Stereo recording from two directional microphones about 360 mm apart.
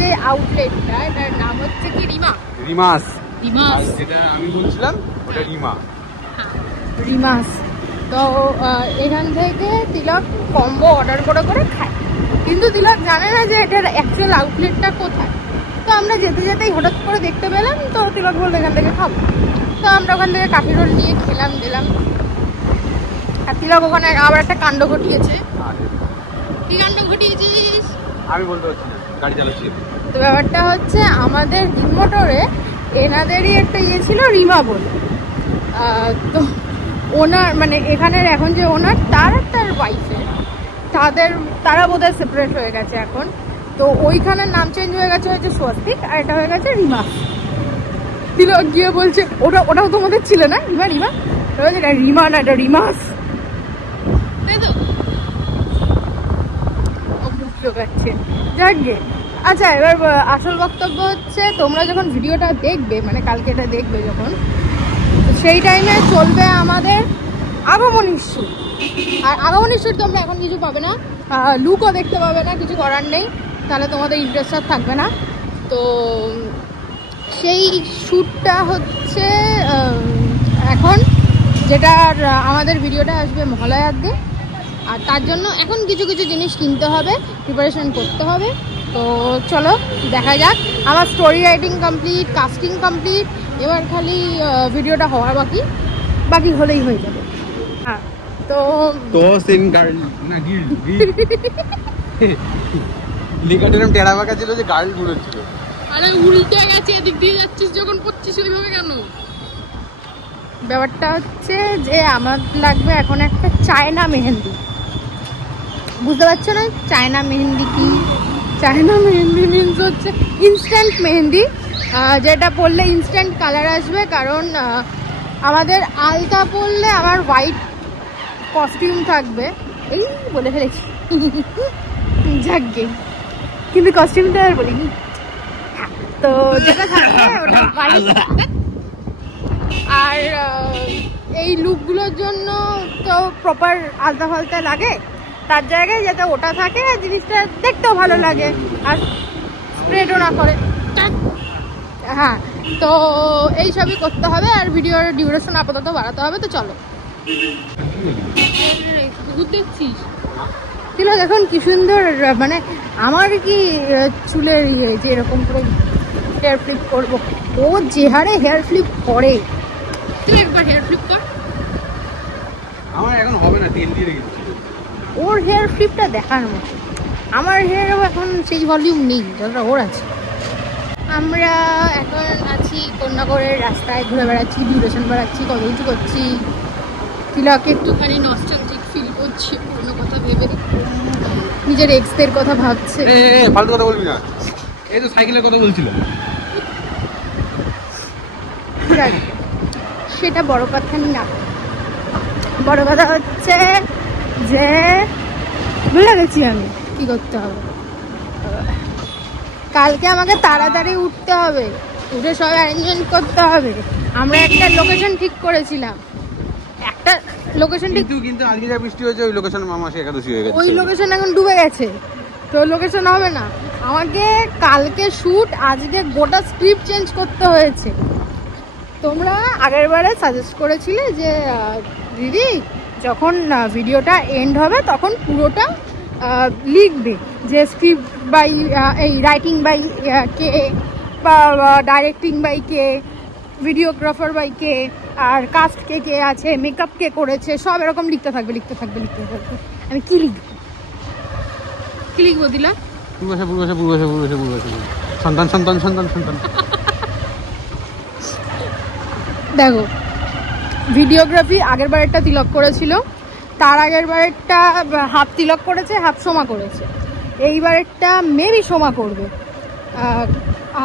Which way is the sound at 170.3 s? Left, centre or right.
Centre.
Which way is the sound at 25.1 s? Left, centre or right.
Centre.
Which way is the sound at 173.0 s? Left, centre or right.
Left.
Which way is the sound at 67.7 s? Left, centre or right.
Centre.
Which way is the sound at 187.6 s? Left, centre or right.
Centre.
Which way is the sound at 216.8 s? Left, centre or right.
Centre.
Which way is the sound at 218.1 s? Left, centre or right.
Left.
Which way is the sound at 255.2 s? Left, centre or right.
Centre.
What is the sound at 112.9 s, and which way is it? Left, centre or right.
Vehicle, centre.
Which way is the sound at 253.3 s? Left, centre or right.
Centre.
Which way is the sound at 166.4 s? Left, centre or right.
Centre.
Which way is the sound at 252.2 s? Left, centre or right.
Centre.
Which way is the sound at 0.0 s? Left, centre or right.
Centre.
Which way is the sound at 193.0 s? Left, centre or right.
Left.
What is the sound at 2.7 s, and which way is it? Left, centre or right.
Speech, centre.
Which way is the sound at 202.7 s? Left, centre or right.
Centre.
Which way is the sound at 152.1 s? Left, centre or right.
Centre.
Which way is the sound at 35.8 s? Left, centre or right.
Centre.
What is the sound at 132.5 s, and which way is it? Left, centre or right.
Speech, centre.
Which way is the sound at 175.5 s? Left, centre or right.
Centre.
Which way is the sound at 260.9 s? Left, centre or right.
Centre.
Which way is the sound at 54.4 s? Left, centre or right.
Centre.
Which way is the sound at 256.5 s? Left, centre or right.
Centre.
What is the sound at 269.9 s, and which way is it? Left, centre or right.
Speech, centre.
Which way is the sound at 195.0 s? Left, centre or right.
Left.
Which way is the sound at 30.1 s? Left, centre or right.
Centre.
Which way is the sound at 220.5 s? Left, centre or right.
Centre.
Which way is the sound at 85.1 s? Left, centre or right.
Centre.